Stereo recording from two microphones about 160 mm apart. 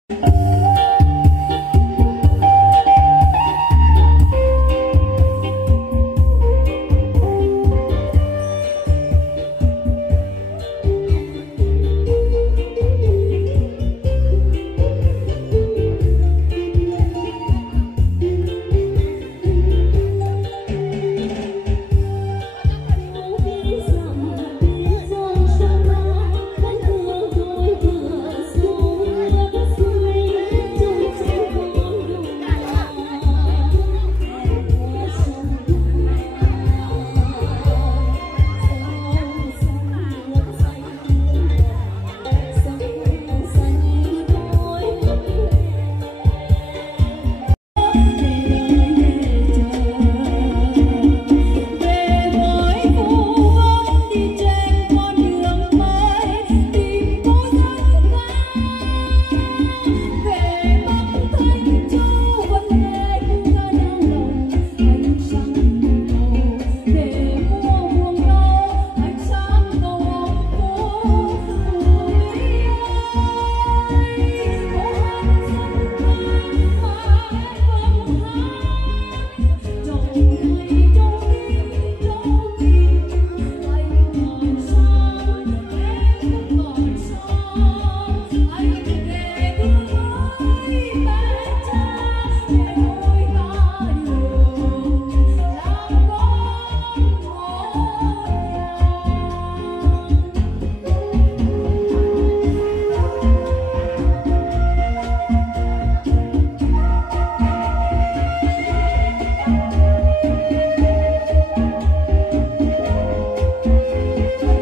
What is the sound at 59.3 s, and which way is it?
Music, 60° right (ahead or behind).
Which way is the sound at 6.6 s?
60° right (ahead or behind).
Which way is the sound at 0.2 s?
60° right (ahead or behind).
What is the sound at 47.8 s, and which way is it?
Music, 50° right (ahead or behind).